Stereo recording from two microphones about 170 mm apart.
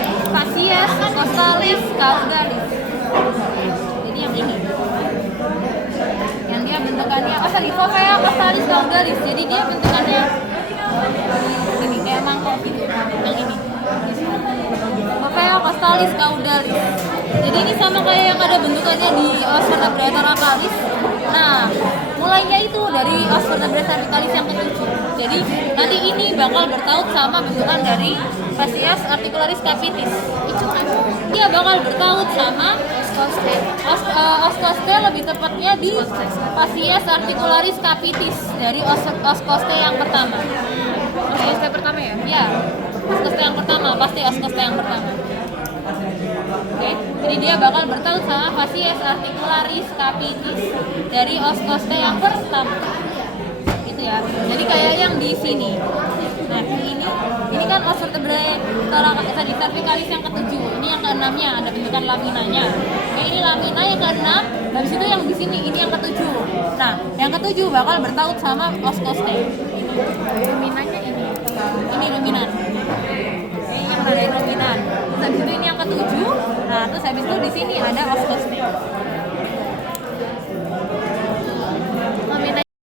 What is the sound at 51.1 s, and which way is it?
A woman's voice, 25° right (ahead or behind).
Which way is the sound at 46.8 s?
30° right (ahead or behind).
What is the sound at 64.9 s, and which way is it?
A woman's voice, 25° right (ahead or behind).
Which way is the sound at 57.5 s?
20° right (ahead or behind).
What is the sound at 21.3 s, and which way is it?
Chatter, 20° right (ahead or behind).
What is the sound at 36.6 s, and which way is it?
A woman's voice, 25° right (ahead or behind).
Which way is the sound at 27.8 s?
10° right (ahead or behind).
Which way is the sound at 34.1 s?
25° right (ahead or behind).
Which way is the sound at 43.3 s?
30° right (ahead or behind).